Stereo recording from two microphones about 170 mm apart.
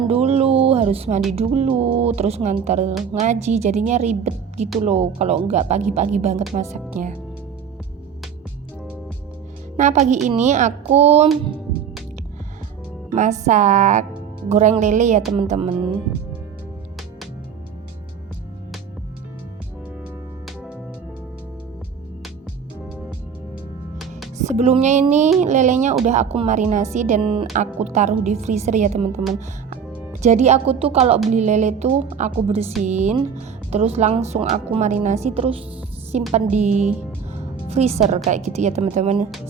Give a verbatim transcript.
dulu, harus mandi dulu, terus ngantar ngaji, jadinya ribet gitu loh kalau nggak pagi-pagi banget masaknya. Nah pagi ini aku masak goreng lele ya teman-teman. Sebelumnya ini lelenya udah aku marinasi dan aku taruh di freezer ya teman-teman. Jadi aku tuh kalau beli lele tuh aku bersihin, terus langsung aku marinasi, terus simpan di freezer kayak gitu ya teman-teman.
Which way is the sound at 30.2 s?
40° right (ahead or behind).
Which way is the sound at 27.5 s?
45° right (ahead or behind).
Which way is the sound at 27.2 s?
30° right (ahead or behind).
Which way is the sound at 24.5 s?
40° right (ahead or behind).